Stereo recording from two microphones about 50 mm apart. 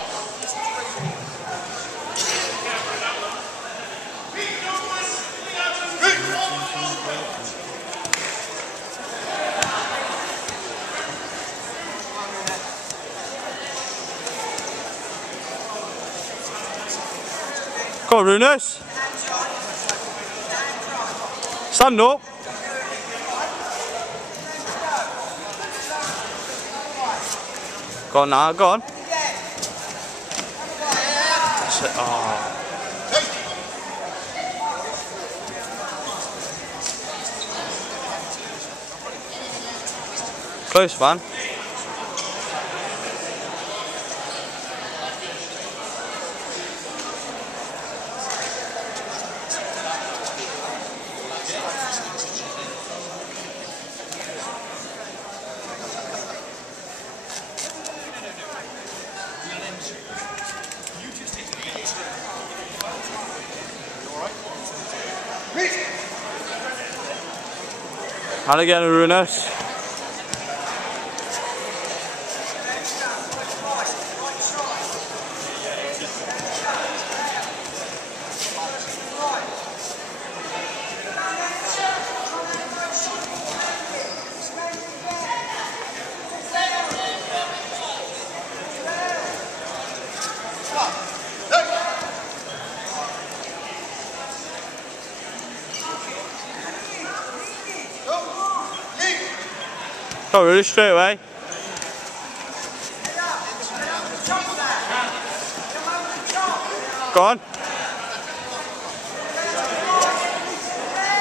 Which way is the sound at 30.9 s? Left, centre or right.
Right.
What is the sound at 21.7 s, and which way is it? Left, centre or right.
Speech, centre.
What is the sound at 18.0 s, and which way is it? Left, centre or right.
Speech, centre.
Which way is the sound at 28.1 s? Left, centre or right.
Centre.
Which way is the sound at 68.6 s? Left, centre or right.
Right.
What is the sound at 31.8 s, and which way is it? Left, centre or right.
Speech, centre.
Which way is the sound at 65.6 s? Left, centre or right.
Centre.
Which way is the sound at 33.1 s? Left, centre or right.
Centre.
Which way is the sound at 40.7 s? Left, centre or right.
Centre.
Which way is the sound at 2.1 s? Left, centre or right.
Centre.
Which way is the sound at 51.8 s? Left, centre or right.
Centre.